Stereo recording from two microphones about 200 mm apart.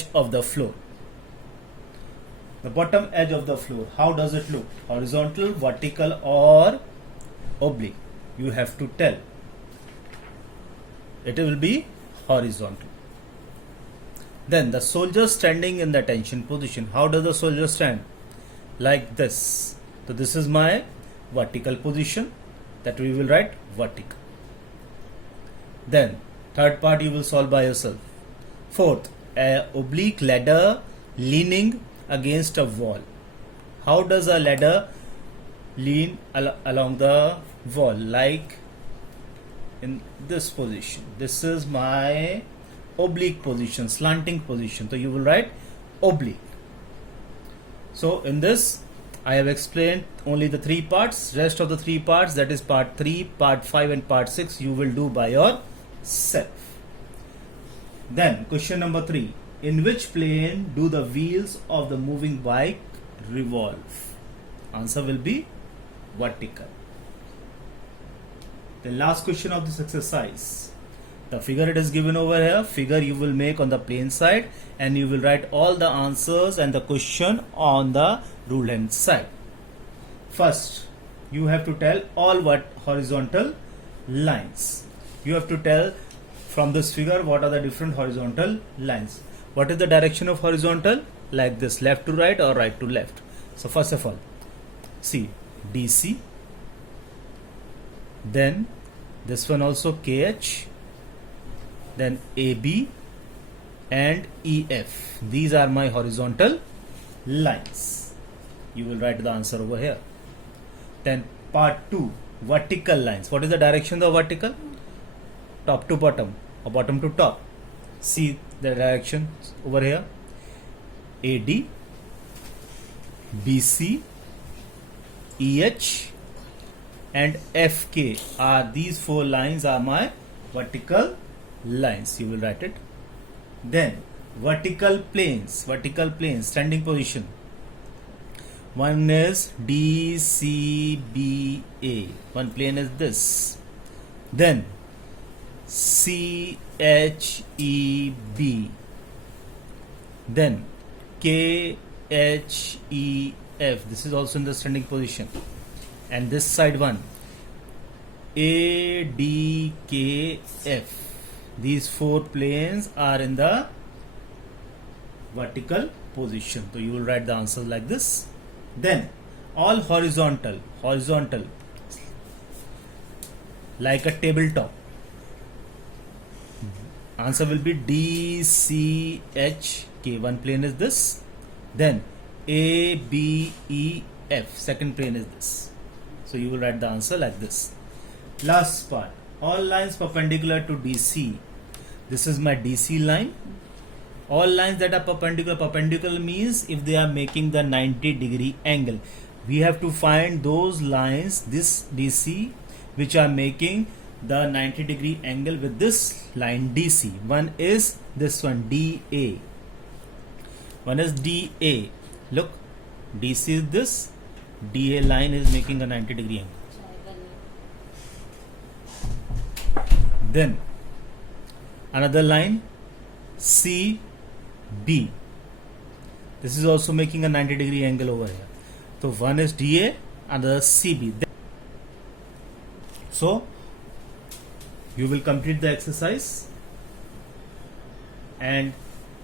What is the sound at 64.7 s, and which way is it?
Speech, 50° right (ahead or behind).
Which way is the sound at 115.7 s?
50° right (ahead or behind).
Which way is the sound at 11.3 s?
50° right (ahead or behind).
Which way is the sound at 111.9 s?
55° right (ahead or behind).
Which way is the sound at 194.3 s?
50° right (ahead or behind).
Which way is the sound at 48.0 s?
50° right (ahead or behind).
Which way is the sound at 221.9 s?
50° right (ahead or behind).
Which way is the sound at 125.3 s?
45° right (ahead or behind).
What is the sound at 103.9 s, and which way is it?
Speech, 50° right (ahead or behind).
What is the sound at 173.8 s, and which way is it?
Speech, 50° right (ahead or behind).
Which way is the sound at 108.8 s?
45° right (ahead or behind).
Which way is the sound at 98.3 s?
50° right (ahead or behind).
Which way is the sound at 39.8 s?
55° right (ahead or behind).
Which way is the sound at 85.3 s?
45° right (ahead or behind).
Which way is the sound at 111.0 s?
50° right (ahead or behind).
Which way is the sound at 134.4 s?
50° right (ahead or behind).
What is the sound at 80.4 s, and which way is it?
Speech, 55° right (ahead or behind).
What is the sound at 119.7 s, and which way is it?
Speech, 50° right (ahead or behind).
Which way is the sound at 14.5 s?
50° right (ahead or behind).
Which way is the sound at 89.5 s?
50° right (ahead or behind).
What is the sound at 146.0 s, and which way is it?
Speech, 50° right (ahead or behind).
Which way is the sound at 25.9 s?
50° right (ahead or behind).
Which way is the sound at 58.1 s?
50° right (ahead or behind).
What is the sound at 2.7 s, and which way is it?
Speech, 50° right (ahead or behind).